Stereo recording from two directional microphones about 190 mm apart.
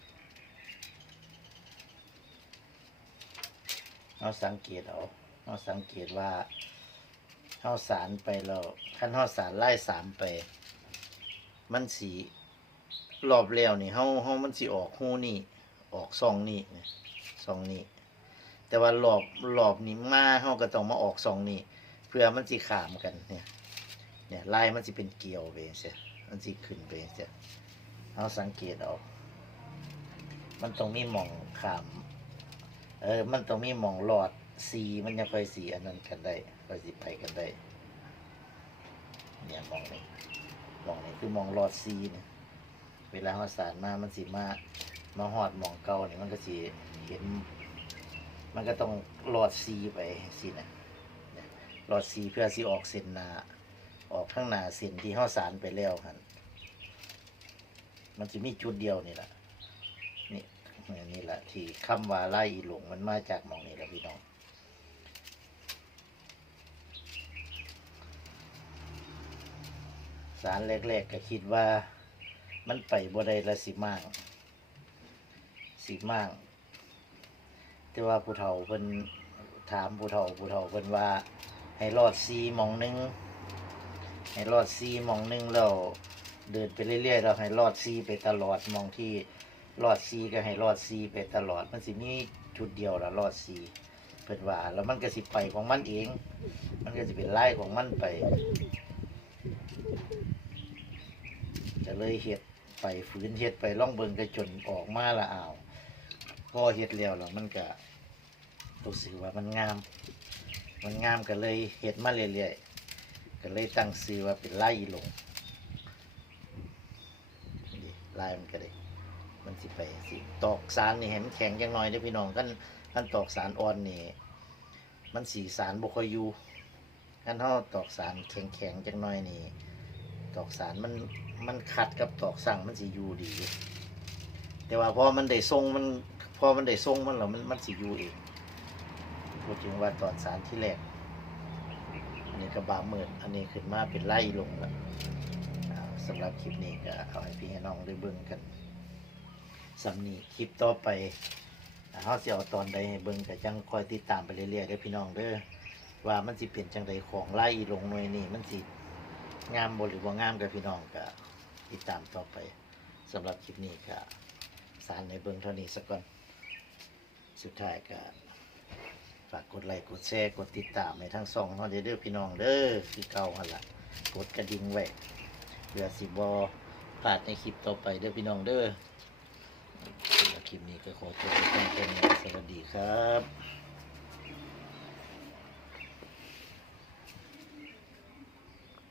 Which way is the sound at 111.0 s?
15° left (ahead or behind).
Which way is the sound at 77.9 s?
10° left (ahead or behind).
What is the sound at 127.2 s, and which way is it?
Speech, 20° left (ahead or behind).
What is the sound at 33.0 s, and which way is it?
Speech, 10° left (ahead or behind).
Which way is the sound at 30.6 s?
10° left (ahead or behind).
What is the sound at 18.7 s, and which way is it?
Speech, 20° left (ahead or behind).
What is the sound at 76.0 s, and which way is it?
Speech, 15° left (ahead or behind).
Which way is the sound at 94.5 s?
10° left (ahead or behind).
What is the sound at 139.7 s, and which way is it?
Speech, 15° left (ahead or behind).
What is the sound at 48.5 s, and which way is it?
Speech, 5° left (ahead or behind).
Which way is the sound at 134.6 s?
15° left (ahead or behind).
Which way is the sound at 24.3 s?
20° left (ahead or behind).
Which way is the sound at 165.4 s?
25° left (ahead or behind).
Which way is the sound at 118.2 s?
20° left (ahead or behind).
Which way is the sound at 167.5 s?
25° left (ahead or behind).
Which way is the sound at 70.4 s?
15° left (ahead or behind).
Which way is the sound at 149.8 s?
20° left (ahead or behind).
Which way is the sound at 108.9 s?
15° left (ahead or behind).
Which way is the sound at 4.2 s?
15° left (ahead or behind).